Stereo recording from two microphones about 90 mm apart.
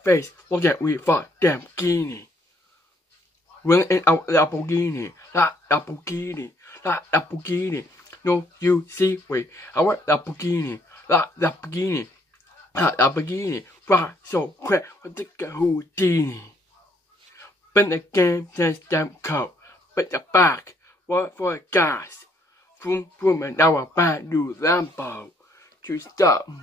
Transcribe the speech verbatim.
face, look at we fuck Lamborghini. When in our Lamborghini, that Lamborghini, that Lamborghini. No, you see, we our Lamborghini, that Lamborghini, that Lamborghini. Fly so quick, with the Houdini. But the game says damn cold, but the back, what for gas? Vroom vroom and now a brand new Lambo to stop.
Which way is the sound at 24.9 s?
25° left (ahead or behind).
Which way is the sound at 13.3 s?
35° left (ahead or behind).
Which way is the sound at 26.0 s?
40° left (ahead or behind).